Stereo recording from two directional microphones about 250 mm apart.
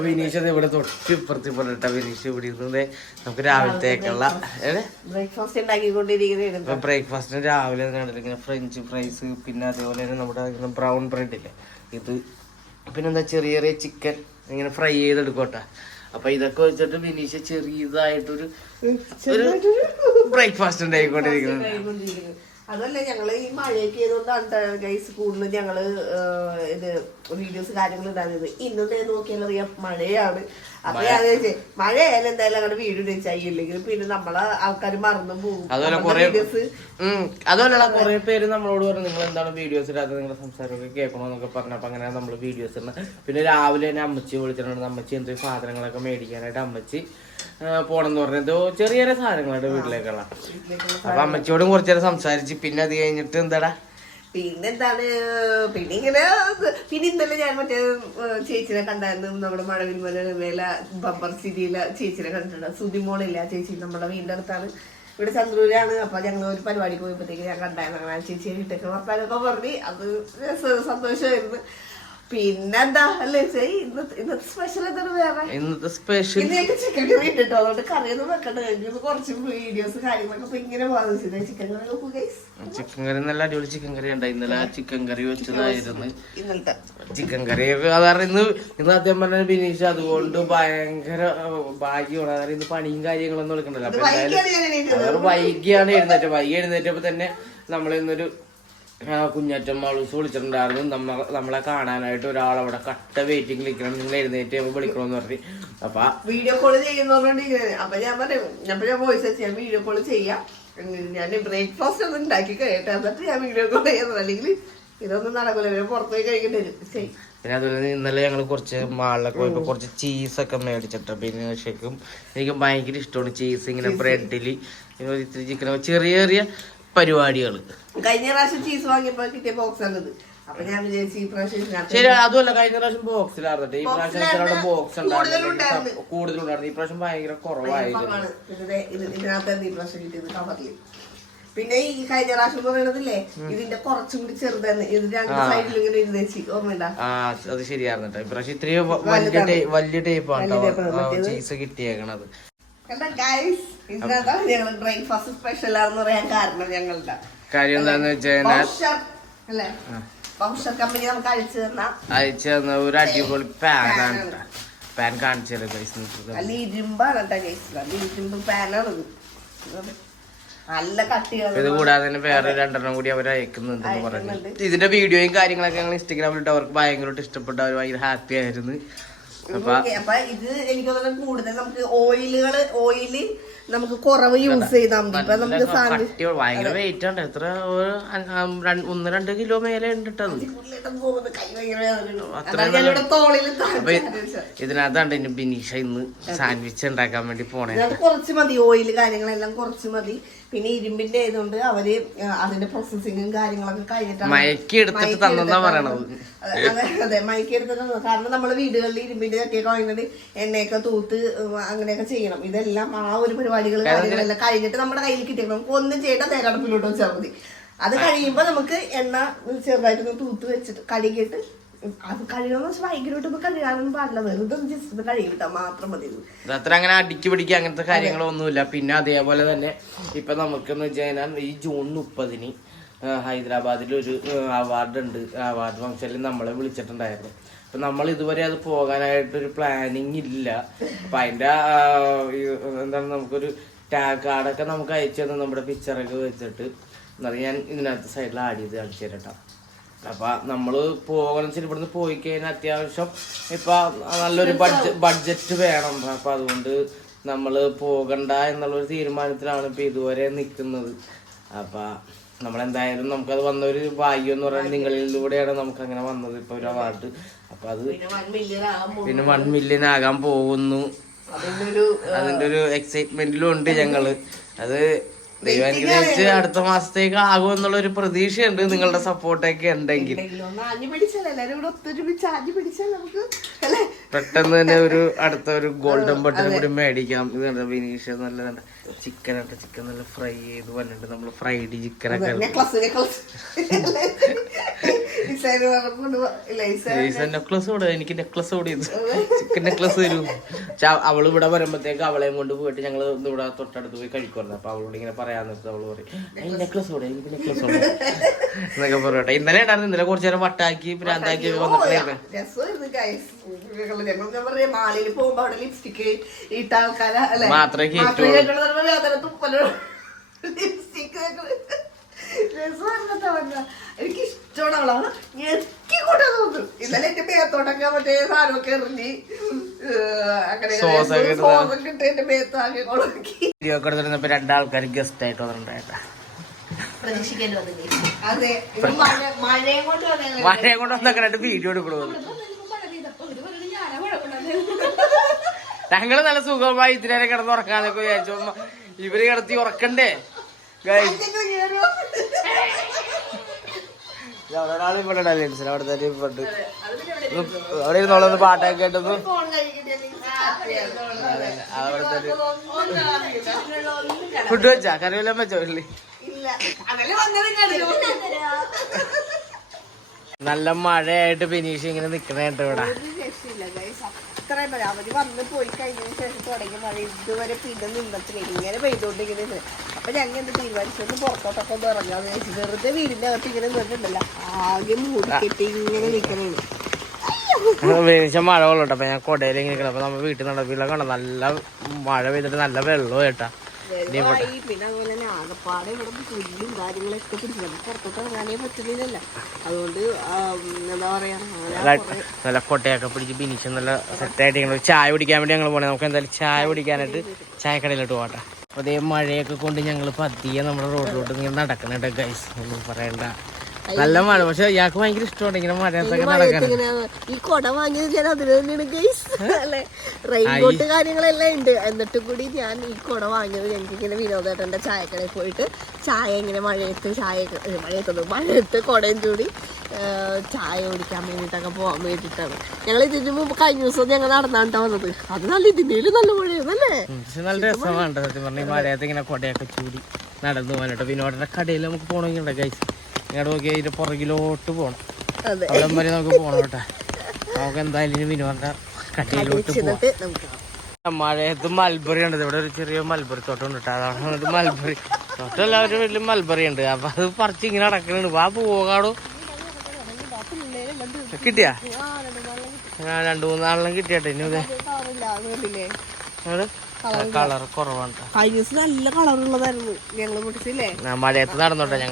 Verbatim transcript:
വിനീഷ് അത് ഇവിടെ തൊട്ട് ഇപ്പുറത്തിപ്പുറട്ട വിനീഷ് ഇവിടെ ഇരുന്നത് നമുക്ക് രാവിലത്തേക്കുള്ള ബ്രേക്ക്ഫാസ്റ്റ് ഉണ്ടാക്കിക്കൊണ്ടിരിക്കുന്നത്. ബ്രേക്ക്ഫാസ്റ്റിന് രാവിലെ ഇങ്ങനെ ഫ്രഞ്ച് ഫ്രൈസ്, പിന്നെ അതേപോലെ തന്നെ നമ്മുടെ ബ്രൗൺ ബ്രെഡ് ഇല്ലേ ഇത്, പിന്നെന്താ ചെറിയ ചെറിയ ചിക്കൻ ഇങ്ങനെ ഫ്രൈ ചെയ്തെടുക്കട്ടെ. അപ്പൊ ഇതൊക്കെ വെച്ചിട്ട് വിനീഷ് ചെറിയതായിട്ടൊരു ബ്രേക്ക്ഫാസ്റ്റ് ഉണ്ടായിക്കൊണ്ടിരിക്കുന്നത്. അതല്ല, ഞങ്ങള് ഈ മഴയൊക്കെ ചെയ്തോണ്ടാണ് ഗൈസ് കൂടുതൽ ഞങ്ങള് ഇത് വീഡിയോസ് കാര്യങ്ങൾ ഉണ്ടാകുന്നത്. ഇന്നത്തെ നോക്കിയാൽ അറിയാം മഴയാണ്. അപ്പൊ ഞാൻ മഴയായാലും എന്തായാലും അങ്ങനെ വീഡിയോ ചെയ്യില്ലെങ്കിൽ പിന്നെ നമ്മളെ ആൾക്കാർ മറന്നു പോകും. അതുപോലെ കുറെ പേര് നമ്മളോട് പറഞ്ഞു നിങ്ങൾ എന്താണ് വീഡിയോസ് ഇടാതെ, നിങ്ങളുടെ സംസാരമൊക്കെ കേൾക്കണമെന്നൊക്കെ പറഞ്ഞപ്പോ അങ്ങനെ നമ്മള് വീഡിയോസ് ഇടുന്നത്. പിന്നെ രാവിലെ തന്നെ അമ്മച്ചി വിളിച്ചിട്ടുണ്ട്. അമ്മച്ചി എന്തോ സാധനങ്ങളൊക്കെ മേടിക്കാനായിട്ട് അമ്മച്ചി പോണെന്ന് പറഞ്ഞത് ചെറിയ ചെറിയ സാധനങ്ങളുടെ വീട്ടിലേക്കുള്ള. അപ്പൊ അമ്മച്ചിയോടും കുറച്ചു നേരം സംസാരിച്ച് പിന്നെ അത് കഴിഞ്ഞിട്ട് എന്താടാ പിന്നെന്താണ് പിന്നെ ഇങ്ങനെ പിന്നെ ഇന്നലെ ഞാൻ മറ്റേ ചേച്ചിനെ കണ്ടായിരുന്നു. നമ്മുടെ മഴവിൽ മേല ബമ്പർ സിറ്റിയിലെ ചേച്ചിനെ കണ്ടിട്ടുണ്ട്. സുതിമോളില്ല ചേച്ചി, നമ്മുടെ വീടിന്റെ അടുത്താണ്, ഇവിടെ ചന്ദ്രൂരാണ്. അപ്പൊ ഞങ്ങൾ ഒരു പരിപാടിക്ക് പോയപ്പോഴത്തേക്ക് ഞാൻ കണ്ടായിരുന്നു. ആ ചേച്ചി വീട്ടൊക്കെ വർത്താനൊക്കെ പറഞ്ഞ് അത് സന്തോഷമായിരുന്നു. പിന്നെന്താ അല്ലേ ഇന്നത്തെ സ്പെഷ്യൽ എന്താണ്? വേറെ ഇന്നത്തെ സ്പെഷ്യൽ ചിക്കൻ കറി ഇട്ടിട്ടോ, അതുകൊണ്ട് കറിയൊന്നും വെക്കണ്ട. കുറച്ച് വീഡിയോസ് കാര്യങ്ങളൊക്കെ ഇങ്ങനെ ബാധിച്ചത്. ചിക്കൻ കറി നോക്കൂ ഗൈസ്. ചിക്കൻ കറി നല്ല അടിപൊളി ചിക്കൻ കറി ഉണ്ടായി. ഇന്നലെ ആ ചിക്കൻ കറി വെച്ചതായിരുന്നു ഇന്നലത്തെ ചിക്കൻ കറി. അതായത് ഇന്ന് ഇന്ന് ആദ്യം പറഞ്ഞ ബിനീഷ് അതുകൊണ്ട് ഭയങ്കര ഭാഗ്യമാണ്. അതായത് ഇന്ന് പണിയും കാര്യങ്ങളൊന്നും എടുക്കണ്ടല്ലോ. അപ്പൊ എന്തായാലും വൈകിയാണ് എഴുന്നേറ്റ വൈകി എഴുന്നേറ്റപ്പോ തന്നെ നമ്മളിന്നൊരു കുഞ്ഞാറ്റം മാളൂസ് വിളിച്ചിട്ടുണ്ടായിരുന്നു. നമ്മ നമ്മളെ കാണാനായിട്ട് ഒരാളവിടെ കട്ട വെയിറ്റിംഗ് നിൽക്കണം, നിങ്ങൾ എഴുന്നേറ്റ് വിളിക്കണമെന്ന് പറഞ്ഞു. അപ്പൊ വീഡിയോ കോൾ ചെയ്യുന്നോണ്ട് അപ്പൊ ഞാൻ പറഞ്ഞു അപ്പൊ ഞാൻ വോയിസ് ചെയ്യാം, വീഡിയോ കോൾ ചെയ്യാം. ഞാൻ ബ്രേക്ക്ഫാസ്റ്റ് ഒന്നും ഉണ്ടാക്കി കഴിയട്ടെ, എന്നിട്ട് ഞാൻ വീഡിയോ കോൾ ചെയ്യുന്നത്. അല്ലെങ്കിൽ ഇതൊന്നും നടക്കില്ല, പുറത്തു പോയി കഴിക്കേണ്ടി വരും. ശരി. പിന്നെ അതുപോലെ ഇന്നലെ ഞങ്ങൾ കുറച്ച് മാളിലൊക്കെ പോയപ്പോൾ കുറച്ച് ചീസൊക്കെ മേടിച്ചിട്ട് പിന്നെ ശരിക്കും എനിക്ക് ഭയങ്കര ഇഷ്ടമാണ് ചീസ്. ഇങ്ങനെ ബ്രെഡില് ഇത്തിരി ചിക്കൻ ചെറിയ ചെറിയ പരിപാടികൾ. കഴിഞ്ഞ പ്രാവശ്യം ചീസ് വാങ്ങിയപ്പോ കിട്ടിയ ബോക്സ് ആണത്. അപ്പൊ ഞാൻ വിചാരിച്ചു ഈ പ്രാവശ്യം ശരി. അതുമല്ല, കഴിഞ്ഞ പ്രാവശ്യം ബോക്സിലായിരുന്നു. ഈ പ്രാവശ്യം ബോക്സ് ഉണ്ടായിരുന്നു, കൂടുതലുണ്ടായിരുന്നു. ഈ പ്രാവശ്യം ഭയങ്കര കുറവായിരുന്നു. ഇതിനകത്ത് ഈ പ്രാവശ്യം കിട്ടിയത് കവറില്. പിന്നെ ഈ കഴിഞ്ഞ പ്രാവശ്യം പറയണതില്ലേ ഇതിന്റെ കുറച്ചും കൂടി ചെറുതാണ്. ഇത് രണ്ട് സൈഡിൽ ഇങ്ങനെ ഇരുന്നേച്ചി ഓർമ്മ. ആ അത് ശരിയായിരുന്നു കേട്ടോ. ഇപ്രാവശ്യം ഇത്രയും വലിയ വലിയ ടൈപ്പാണ് ചീസ് കിട്ടിയേക്കണത്. ഞങ്ങൾ ബ്രേക്ക്ഫാസ്റ്റ് സ്പെഷ്യൽ ആണെന്ന് പറയാൻ കാരണം ഞങ്ങളുടെ കാര്യം എന്താന്ന് വെച്ചാൽ അല്ലേ ബൗഷർ കമ്പനി നമുക്ക് അയച്ചു തന്ന അയച്ചു തന്ന ഒരു അടിപൊളി പാനാണ്. പാൻ കാണിച്ചു തരാം ഗൈസ്. നല്ല ഇരുമ്പാണ് കേട്ടോ ഗൈസ്, നല്ല ഇരുമ്പ് പാനാണ്. നല്ല കട്ടിയാണ്. ഇത് കൂടാതെ തന്നെ വേറെ രണ്ടെണ്ണം കൂടി അവർ അയക്കുന്നുണ്ടെന്ന് പറഞ്ഞു. ഇതിന്റെ വീഡിയോയും കാര്യങ്ങളൊക്കെ ഞങ്ങൾ ഇൻസ്റ്റാഗ്രാമിലിട്ട് അവർക്ക് ഭയങ്കരമായിട്ട് ഇഷ്ടപ്പെട്ടു. അവർ ഭയങ്കര ഹാപ്പി ആയിരുന്നു. അപ്പൊ ഇത് എനിക്ക് തോന്നുന്നത് കൂടുതൽ നമുക്ക് ഓയിലുകള് ഓയില് നമുക്ക് കുറവ് യൂസ് ചെയ്താൽ മതി. ഇപ്പൊ നമുക്ക് ഭയങ്കര വെയിറ്റ് ഉണ്ട്. എത്ര ഒന്ന് രണ്ട് കിലോ മേലെ ഉണ്ടിട്ടത്. ഇതിനകത്താണ്ട് ഇനി ബിനീഷ ഇന്ന് സാൻഡ്വിച്ച് ഉണ്ടാക്കാൻ വേണ്ടി പോണേ. കുറച്ച് മതി ഓയില് കാര്യങ്ങളെല്ലാം കുറച്ച് മതി. പിന്നെ ഇരുമ്പിന്റെ ആയതുകൊണ്ട് അവര് അതിന്റെ പ്രോസസ്സിങ്ങും കാര്യങ്ങളൊക്കെ കഴിഞ്ഞിട്ടാണ് മയക്കി എടുത്തിട്ട് തന്നെന്നാ പറയണത്. അതെ, മയക്കി എടുത്തിട്ട്. കാരണം നമ്മള് വീടുകളിൽ ഇരുമ്പിന്റെ ചട്ടിയൊക്കെ വാങ്ങിയിട്ട് എണ്ണയൊക്കെ തൂത്ത് അങ്ങനെയൊക്കെ ചെയ്യണം. ഇതെല്ലാം ആ ഒരു പരിപാടികൾ കാര്യങ്ങളെല്ലാം കഴിഞ്ഞിട്ട് നമ്മുടെ കയ്യിൽ കിട്ടിയേക്കണം. നമുക്ക് ഒന്നും ചെയ്യേണ്ട തേരടപ്പിലോട്ട് വെച്ചാൽ മതി. അത് കഴിയുമ്പോ നമുക്ക് എണ്ണ ചെറുതായിട്ടൊന്ന് തൂത്ത് വെച്ചിട്ട് കഴുകിയിട്ട് അത് കഴിയുമെന്ന് വെച്ചാൽ ഭയങ്കരമായിട്ട് കഴുകാനൊന്നും പാടില്ല. വെറുതെ ജസ്റ്റ് കഴുകിട്ടാ മാത്രം മതി. അത്ര അങ്ങനെ അടിക്ക് പിടിക്കുക അങ്ങനത്തെ കാര്യങ്ങളൊന്നുമില്ല. പിന്നെ അതേപോലെ തന്നെ ഇപ്പൊ നമുക്കെന്ന് വെച്ച് കഴിഞ്ഞാൽ ഈ ജൂൺ മുപ്പതിന് ഹൈദരാബാദിൽ ഒരു അവാർഡ് ഉണ്ട്. അവാർഡ് ഫംഗ്ഷനിൽ നമ്മളെ വിളിച്ചിട്ടുണ്ടായിരുന്നു. അപ്പൊ നമ്മൾ ഇതുവരെ അത് പോകാനായിട്ടൊരു പ്ലാനിങ് ഇല്ല. അപ്പൊ അതിന്റെ എന്താണ് നമുക്കൊരു ടാഗ് കാർഡൊക്കെ നമുക്ക് അയച്ചു തന്നെ നമ്മുടെ പിക്ചറൊക്കെ വെച്ചിട്ട് ഞാൻ ഇതിനകത്ത് സൈഡിൽ ആഡ് ചെയ്ത് കാണിച്ചു തരട്ടോ. അപ്പം നമ്മൾ പോകണം വെച്ചാൽ ഇവിടുന്ന് പോയി കഴിഞ്ഞാൽ അത്യാവശ്യം ഇപ്പം നല്ലൊരു ബഡ്ജറ്റ് ബഡ്ജറ്റ് വേണം. അപ്പം അതുകൊണ്ട് നമ്മൾ പോകണ്ട എന്നുള്ളൊരു തീരുമാനത്തിലാണ് ഇപ്പം ഇതുവരെ നിൽക്കുന്നത്. അപ്പം നമ്മളെന്തായാലും നമുക്കത് വന്നൊരു ഭാഗ്യം എന്ന് പറയുന്നത് നിങ്ങളിലൂടെയാണ് നമുക്ക് അങ്ങനെ വന്നത് ഇപ്പൊ ഒരു അവാർഡ്. അപ്പൊ അത് പിന്നെ വൺ മില്യൺ ആകാൻ പോകുന്നു. അതിന്റെ ഒരു എക്സൈറ്റ്മെന്റിലും ഉണ്ട് ഞങ്ങള്. അത് ദൈവം അനുഗ്രഹിച്ച് അടുത്ത മാസത്തേക്ക് ആകും എന്നുള്ളൊരു പ്രതീക്ഷയുണ്ട് നിങ്ങളുടെ സപ്പോർട്ടൊക്കെ ഉണ്ടെങ്കിൽ. പെട്ടെന്ന് തന്നെ ഒരു അടുത്ത ഒരു ഗോൾഡൻ ബട്ടൺ കൂടി മേടിക്കാം. ഇത് കണ്ട വിനീഷ് നല്ല ചിക്കൻ ആയിട്ട് ചിക്കൻ നല്ല ഫ്രൈ ചെയ്ത് വന്നിട്ട് നമ്മള് ഫ്രൈഡ് ചിക്കനൊക്കെ നെക്ലസ് കൂടെ എനിക്ക് നെക്ലസ് കൂടി ചിക്കൻ നെക്ലസ് തരും. അവള് ഇവിടെ വരുമ്പോഴത്തേക്ക് അവളെയും കൊണ്ട് പോയിട്ട് ഞങ്ങള് ഇവിടെ തൊട്ടടുത്ത് പോയി കഴിക്കുമായിരുന്നു. അപ്പൊ അവളോട് ഇങ്ങനെ പറയാൻ നിർത്തി അവള് പറയും നെക്ലസ് കൂടെ എനിക്ക് നെക്ലസ് കൂടെ എന്നൊക്കെ പറയട്ടെ. ഇന്നലെ ഉണ്ടായിരുന്നു. ഇന്നലെ കുറച്ചു നേരം വട്ടാക്കി പ്രാന്താക്കി വന്നിട്ടുണ്ടായിരുന്നു. മാത്രമേ എനിക്ക് ഇഷ്ടമാണ് അവളാണ് ഞെക്കിക്കൂട്ടാ തോന്നുന്നു. ഇന്നലെ എന്റെ പേത്തോട്ടൊക്കെ മറ്റേ സാധനമൊക്കെ എറിഞ്ഞ് അങ്ങനെ കിട്ടി എന്റെ പേത്താക്കി കൊളക്കി രണ്ടാൾക്കാർ ഗസ്റ്റ് ആയിട്ട് വന്നിട്ടുണ്ടായിട്ടാ. അതെ മഴയും കൊണ്ട് മഴയും കൊണ്ട് വന്നൊക്കെ വീഡിയോ എടുക്കണു. ഞങ്ങള് നല്ല സുഖമായി ഇത്തിരി നേരം കിടന്ന് ഉറക്കാന്നൊക്കെ വിചാരിച്ചു. ഇവര് കിടത്തി ഉറക്കണ്ടേ? ഒരാൾ ഇവിടെ അവിടെ തന്നെ ഇപ്പണ്ട് അവിടെ ഇരുന്നോളൊന്ന് പാട്ടൊക്കെ കേട്ടൊന്ന് അവിടെ തന്നെ ഫുഡ് വെച്ചാ കറിവെല്ലാം വെച്ചോ? ഇല്ലേ നല്ല മഴയായിട്ട് ഫിനിഷ് ഇങ്ങനെ നിക്കണേട്ടോ ഇവിടെ. അവര് വന്ന് പോയി കഴിഞ്ഞതിന് ശേഷം തുടങ്ങിയ മഴ ഇതുവരെ പിന്നെ നിന്നത്തില്ല, ഇങ്ങനെ പെയ്തോണ്ടിങ്ങനെ. അപ്പൊ ഞങ്ങൾ എന്ത് തീരുമാനിച്ചൊന്ന് പുറത്തോട്ടൊക്കെ ഒന്ന് ഇറങ്ങാന്ന് വെച്ചു. വെറുതെ വീടിന്റെ അകത്ത് ഇങ്ങനെ നിന്നിട്ടുണ്ടല്ലോ, ആകെ മൂടി കെട്ടി ഇങ്ങനെ നിൽക്കണേ. മഴ കൊള്ളട്ടെ. അപ്പൊ ഞാൻ കൊടയിൽ ഇങ്ങനെ നിൽക്കണം. അപ്പൊ നമ്മ വീട്ടിൽ നടപ്പില്ല കണ്ട നല്ല മഴ പെയ്തിട്ട് നല്ല വെള്ളം കേട്ടാ. പിന്നെ അതുപോലെ തന്നെ ആകപ്പാടെ ഇവിടെ പുല്ലും കാര്യങ്ങളൊക്കെ പിടിച്ചിട്ടുണ്ട്. പുറത്തോട്ട് ഇറങ്ങാനേ പറ്റുന്നില്ലല്ലോ. അതുകൊണ്ട് എന്താ പറയാ നല്ല കൊട്ടയൊക്കെ പിടിച്ച് ബിനിച്ച് നല്ല സെറ്റായിട്ട് ഞങ്ങൾ ചായ കുടിക്കാൻ വേണ്ടി ഞങ്ങൾ പോണേ. നമുക്ക് എന്തായാലും ചായ കുടിക്കാനായിട്ട് ചായക്കടയിലോട്ട് പോകട്ടെ. അപ്പൊ അതേ മഴയൊക്കെ കൊണ്ട് ഞങ്ങൾ പതിയെ നമ്മുടെ റോഡിലോട്ട് ഇങ്ങനെ നടക്കണേട്ടോ ഗൈസ്. ഒന്നും പറയണ്ട, നല്ല മഴ. പക്ഷെ ഇയാൾക്ക് ഭയങ്കര ഇഷ്ടമാണ് ഇങ്ങനെ മഴയത്തൊക്കെ നടക്കാൻ. ഈ കൊട വാങ്ങിയത് ഞാൻ അതിന് തന്നെയാണ് ഗൈസ്. അല്ലെ റെയിൻകോട്ട് കാര്യങ്ങളെല്ലാം ഉണ്ട്. എന്നിട്ട് കൂടി ഞാൻ ഈ കൊട വാങ്ങിയത് ഞങ്ങൾക്ക് ഇങ്ങനെ വിനോദേട്ടൻ്റെ ചായക്കടയിൽ പോയിട്ട് ചായ ഇങ്ങനെ മഴയത്ത് ചായ മഴയത്തത് മഴയത്ത് കുടയും ചൂടി ചായ കുടിക്കാൻ വേണ്ടിയിട്ടൊക്കെ പോകാൻ വേണ്ടിയിട്ടാണ്. ഞങ്ങൾ ഇതിന് മുമ്പ് കഴിഞ്ഞ ദിവസം ഞങ്ങൾ നടന്നാണ്ടാ വന്നത്. അത് നല്ല ഇതിനേലും നല്ല മഴയായിരുന്നല്ലേ. നല്ല രസമാണ് സത്യം പറഞ്ഞാൽ ഈ മഴയത്ത് ഇങ്ങനെ കൊടയൊക്കെ ചൂടി നടന്നു പോകാനായിട്ട്. വിനോദന്റെ കടയിൽ നമുക്ക് പോകണമെങ്കിൽ ഗൈസ് ഇങ്ങോട്ട് നോക്കിയാൽ ഇതിന്റെ പുറകിലോട്ട് പോകണം. അവിടെ വരെ നമുക്ക് പോകണം കേട്ടാ. നമുക്ക് എന്തായാലും വിനോദന്റെ കടയിലോട്ട് പോകാം. മഴയത്ത് മൽബറി ഉണ്ട്. ഇവിടെ ഒരു ചെറിയ മൽബറി തോട്ടം ഉണ്ട് കേട്ടോ. അതാണ് മൽബറി തോട്ടം. എല്ലാവരും വലിയ മൽബറി ഉണ്ട്. അപ്പൊ അത് പറിച്ച് ഇങ്ങനെ നടക്കണുണ്ട്. വാ പോകാടോ. കിട്ടിയാ രണ്ടു മൂന്നാളെല്ലാം കിട്ടിയാട്ടെ. ഇനി കളർ കുറവാണ്. നല്ല കളറുള്ളതായിരുന്നു. ഞങ്ങള് പൊട്ടിച്ചില്ലേ മഴയത്ത് നടന്നോട്ടെ. ഞങ്ങൾ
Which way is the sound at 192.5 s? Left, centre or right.
Centre.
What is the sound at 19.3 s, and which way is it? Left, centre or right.
Speech, centre.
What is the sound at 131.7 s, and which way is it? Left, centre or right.
Speech, centre.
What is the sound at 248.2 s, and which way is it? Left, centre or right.
A man's voice, centre.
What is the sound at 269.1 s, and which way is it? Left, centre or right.
Speech, left.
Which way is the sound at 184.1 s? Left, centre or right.
Centre.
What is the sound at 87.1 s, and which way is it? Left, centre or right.
A man's voice, centre.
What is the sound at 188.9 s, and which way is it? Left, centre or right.
Speech, centre.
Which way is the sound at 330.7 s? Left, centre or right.
Centre.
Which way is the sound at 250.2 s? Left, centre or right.
Centre.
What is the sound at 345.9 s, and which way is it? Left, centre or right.
A man's voice, centre.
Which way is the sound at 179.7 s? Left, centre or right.
Centre.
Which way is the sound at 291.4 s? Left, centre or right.
Centre.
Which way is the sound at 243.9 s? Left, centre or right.
Centre.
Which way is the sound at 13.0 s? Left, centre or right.
Centre.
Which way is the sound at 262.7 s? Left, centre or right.
Centre.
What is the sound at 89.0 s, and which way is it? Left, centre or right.
A man's voice, centre.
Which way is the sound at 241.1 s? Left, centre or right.
Centre.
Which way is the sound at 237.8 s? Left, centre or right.
Centre.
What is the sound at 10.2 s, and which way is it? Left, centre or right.
Speech, centre.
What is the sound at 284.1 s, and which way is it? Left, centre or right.
A man's voice, centre.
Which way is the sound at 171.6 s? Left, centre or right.
Centre.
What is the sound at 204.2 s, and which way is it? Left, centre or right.
Speech, centre.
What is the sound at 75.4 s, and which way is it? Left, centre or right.
A man's voice, centre.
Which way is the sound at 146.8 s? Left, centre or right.
Centre.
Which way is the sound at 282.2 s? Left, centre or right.
Centre.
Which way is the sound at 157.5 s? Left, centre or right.
Centre.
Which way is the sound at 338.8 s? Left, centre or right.
Centre.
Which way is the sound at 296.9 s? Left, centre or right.
Centre.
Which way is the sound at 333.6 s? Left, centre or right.
Centre.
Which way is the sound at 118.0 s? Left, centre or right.
Centre.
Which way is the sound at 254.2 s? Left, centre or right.
Centre.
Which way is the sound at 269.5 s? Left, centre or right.
Centre.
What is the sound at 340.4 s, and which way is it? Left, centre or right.
Speech, centre.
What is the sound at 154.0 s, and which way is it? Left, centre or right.
Speech, centre.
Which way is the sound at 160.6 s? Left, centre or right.
Centre.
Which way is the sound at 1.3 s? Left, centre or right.
Centre.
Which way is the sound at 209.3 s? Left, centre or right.
Centre.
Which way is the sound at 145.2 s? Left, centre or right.
Centre.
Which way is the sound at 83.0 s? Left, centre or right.
Centre.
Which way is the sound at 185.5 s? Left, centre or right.
Centre.